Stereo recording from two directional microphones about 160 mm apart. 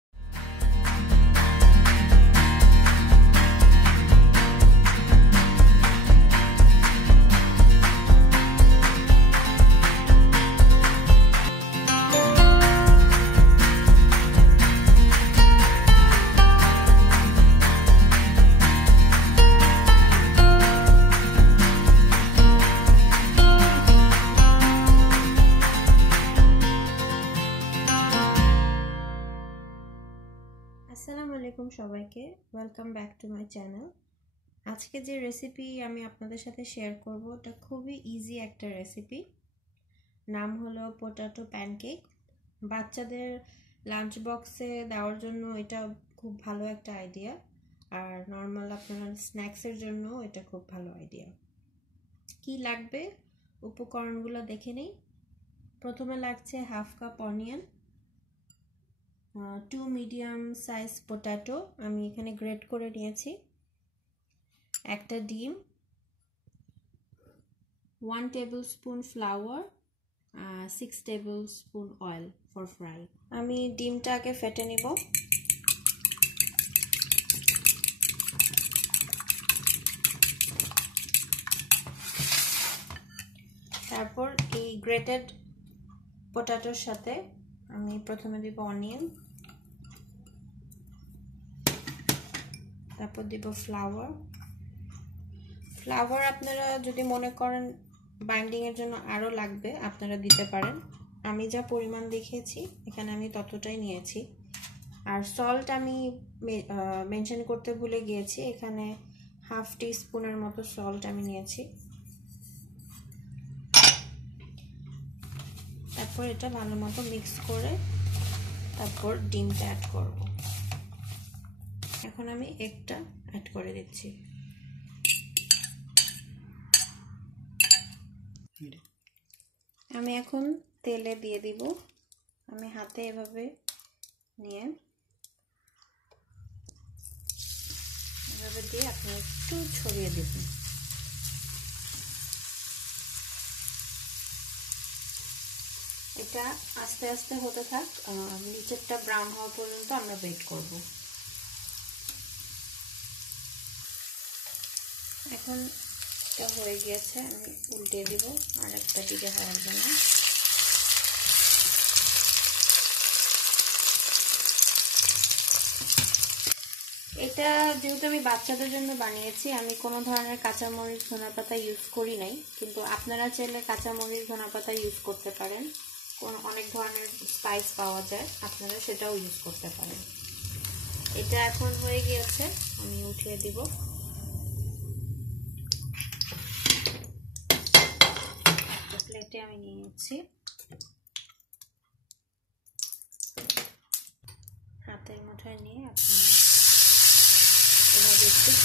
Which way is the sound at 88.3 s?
60° left (ahead or behind).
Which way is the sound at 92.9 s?
60° left (ahead or behind).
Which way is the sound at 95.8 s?
50° left (ahead or behind).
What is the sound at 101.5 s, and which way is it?
Speech, 50° left (ahead or behind).